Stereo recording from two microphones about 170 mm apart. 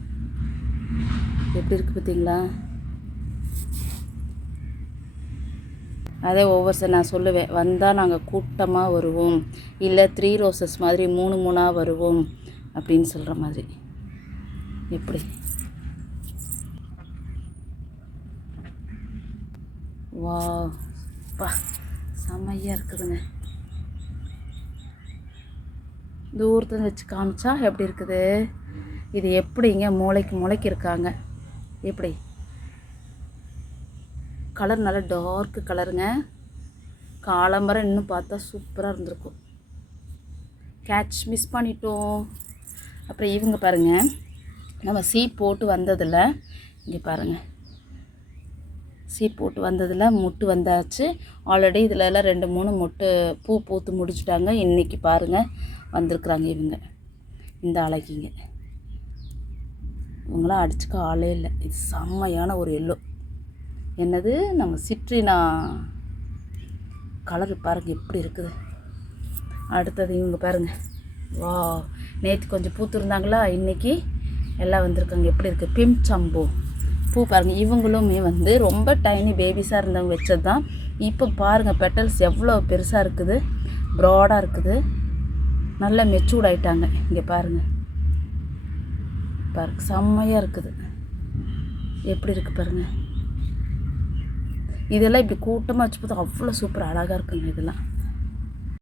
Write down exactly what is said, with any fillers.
எப்படி இருக்குது பார்த்தீங்களா? அதே ஒவ்வொரு சார் நான் சொல்லுவேன், வந்தால் நாங்கள் கூட்டமாக வருவோம், இல்லை த்ரீ ரோசஸ் மாதிரி மூணு மூணாக வருவோம் அப்படின்னு சொல்கிற மாதிரி. எப்படி வா பா செம்மையாக இருக்குதுங்க. தூரத்தில் வச்சு காமிச்சா எப்படி இருக்குது? இது எப்படிங்க மூளைக்கு மூளைக்கு இருக்காங்க. எப்படி கலர் நல்லா டார்க்கு கலருங்க. காலம்பரம் இன்னும் பார்த்தா சூப்பராக இருந்திருக்கும். கேட்ச் மிஸ் பண்ணிட்டோம். அப்புறம் இவங்க பாருங்கள், நம்ம சீட் போட்டு வந்ததில் இங்கே பாருங்கள், சீட் போட்டு வந்ததில் முட்டு வந்தாச்சு. ஆல்ரெடி இதில் எல்லாம் ரெண்டு மூணு முட்டு பூ பூத்து முடிச்சுட்டாங்க. இன்றைக்கி பாருங்கள் வந்திருக்குறாங்க இவங்க, இந்த அழகிங்க. இவங்களாம் அடிச்சுக்க ஆளே இல்லை. இது செம்மையான ஒரு எல்லோ. என்னது நம்ம சிட்ரினா கலர் பாருங்கள் எப்படி இருக்குது. அடுத்தது இவங்க பாருங்கள், வா நேற்று கொஞ்சம் பூத்துருந்தாங்களா, இன்றைக்கி எல்லாம் வந்திருக்காங்க. எப்படி இருக்குது? பிம் சம்போ பூ பாருங்கள். இவங்களுமே வந்து ரொம்ப டைனி பேபிஸாக இருந்தவங்க வச்சது தான். இப்போ பாருங்கள் பெட்டல்ஸ் எவ்வளோ பெருசாக இருக்குது, ப்ராடாக இருக்குது, நல்லா மெச்சூர்ட் ஆகிட்டாங்க. இங்கே பாருங்கள் பாருங்க செம்மையாக இருக்குது. எப்படி இருக்குது பாருங்கள். இதெல்லாம் இப்படி கூட்டமாக வச்சு பார்த்தா அவ்வளோ சூப்பர் அழகாக இருக்குங்க இதெல்லாம்.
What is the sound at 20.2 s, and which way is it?
A woman's voice, 20° left (ahead or behind).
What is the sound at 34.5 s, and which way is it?
Speech, 15° left (ahead or behind).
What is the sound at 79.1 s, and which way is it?
Speech, 25° left (ahead or behind).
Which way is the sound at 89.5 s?
20° left (ahead or behind).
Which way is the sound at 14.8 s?
30° left (ahead or behind).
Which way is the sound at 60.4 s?
20° left (ahead or behind).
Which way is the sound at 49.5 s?
30° left (ahead or behind).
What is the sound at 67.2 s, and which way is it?
Speech, 20° left (ahead or behind).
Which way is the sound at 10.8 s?
30° left (ahead or behind).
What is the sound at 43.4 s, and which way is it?
A woman's voice, 25° left (ahead or behind).